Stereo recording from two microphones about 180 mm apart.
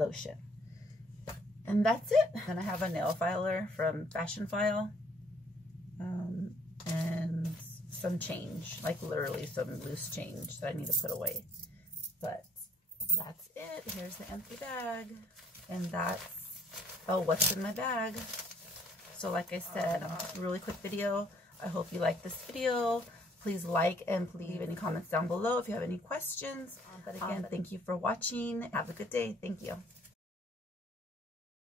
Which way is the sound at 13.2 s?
20° left (ahead or behind).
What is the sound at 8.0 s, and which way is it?
Speech, 10° left (ahead or behind).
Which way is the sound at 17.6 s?
5° left (ahead or behind).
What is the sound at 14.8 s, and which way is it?
Speech, 10° left (ahead or behind).